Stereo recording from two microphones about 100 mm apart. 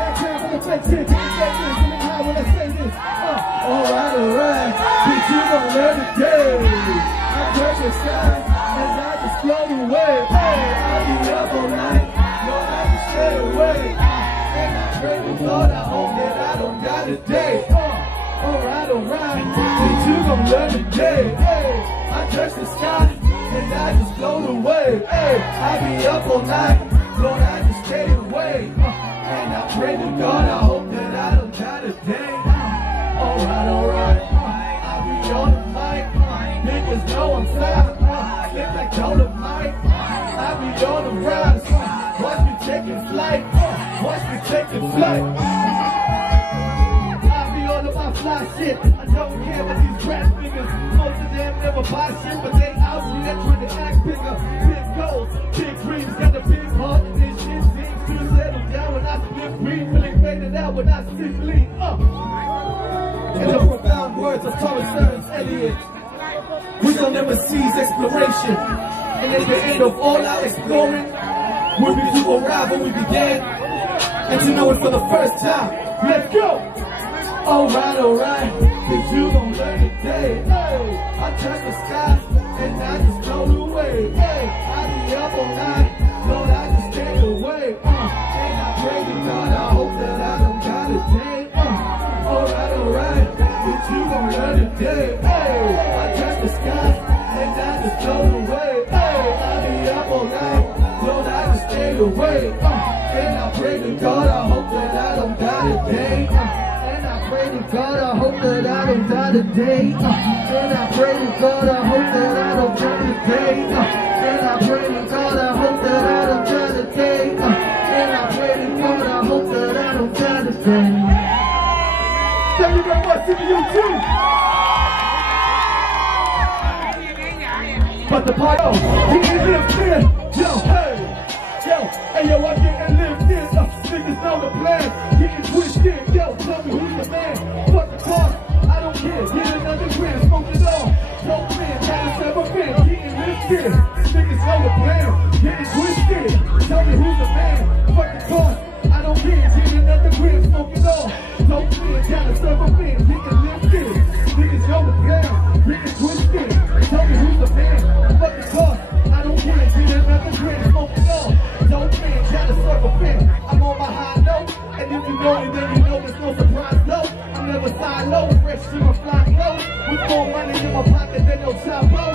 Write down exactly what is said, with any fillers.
Alright, alright, but you gon' learn today. I touch the sky and I just float away. Hey, I'll be up all night, don't have to stay away. And I pray to God, I hope that I don't die today. Alright, alright, but you gon' learn today. Hey, I touch the sky and I just float away. Hey, I'll be up all night, don't have to stay away. And I pray to God, I hope that I don't die today. Alright, alright, uh, I'll be on the mic, uh, niggas know I'm fly, uh, slip like Dolomite, uh, I'll be on the rise, uh, watch me taking flight, uh, watch me taking flight. I'll be on my fly shit, I don't care what these rap niggas, most of them never buy shit, but they out here trying to act bigger. Big goals, big dreams, got the big heart, and this shit seems to settle down when I split green, really faded out when I simply, uh. In the profound words of Thomas Ernest Eliot, wisdom never cease exploration, and at the end of all our exploring, we'll be to arrive where we began, and to know it for the first time. Let's go! Alright, alright, think you gon' learn today. Hey, I touch the sky, and I just float away. Hey, I'll be up all night, Lord, I just stay away. Uh, and I pray to God, I hope that I don't die today. Alright, alright, but you gon' learn today. Hey, I touch the sky and I just float away. Hey, I'll be up all night, Lord, I just stay away. Uh, and I pray to God, I hope that I don't die today. Uh, and I pray to God, I hope that I don't die today. Uh, and I pray to God, I hope that I don't die today. Uh, and I pray to God, I hope that I don't die today. Uh, and I pray to God, I hope that I don't die today. Thank you very much to you too. But the party, oh, he is lifted. Yo, hey, yo, hey, yo, I'm getting lifted. Uh, niggas know the plan, getting twisted. Yo, tell me who's the man. Fuck the cost, I don't care. Get another grand, smoke it all. Dope man, that is never been. Getting lifted. Niggas know the plan, getting twisted. Tell me who's the man. Fuck the cost, I don't care. Get another grand, smoke it all. Dope man, that is never been. Getting lifted. Niggas know the plan, getting twisted. Tell me who's the man. Fuck the cost, I don't care. Get another grand, smoke it all. Dope man, that is never been. I'm on my high note, and if you know me, then you know there's no surprise, no. I'm never side low, fresh to my fly clothes, with more money in my pocket than no chopper.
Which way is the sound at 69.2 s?
20° right (ahead or behind).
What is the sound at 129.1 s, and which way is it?
Music, 15° right (ahead or behind).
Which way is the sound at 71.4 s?
20° right (ahead or behind).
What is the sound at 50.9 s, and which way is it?
Speech, 15° right (ahead or behind).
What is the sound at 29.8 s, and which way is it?
Music, 20° right (ahead or behind).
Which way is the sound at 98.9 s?
20° right (ahead or behind).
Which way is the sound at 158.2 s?
15° right (ahead or behind).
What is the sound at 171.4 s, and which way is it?
Speech, 20° right (ahead or behind).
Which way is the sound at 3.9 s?
20° right (ahead or behind).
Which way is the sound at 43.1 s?
15° right (ahead or behind).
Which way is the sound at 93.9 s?
20° right (ahead or behind).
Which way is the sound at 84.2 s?
20° right (ahead or behind).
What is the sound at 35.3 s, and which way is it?
Music, 20° right (ahead or behind).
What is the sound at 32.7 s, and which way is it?
Music, 20° right (ahead or behind).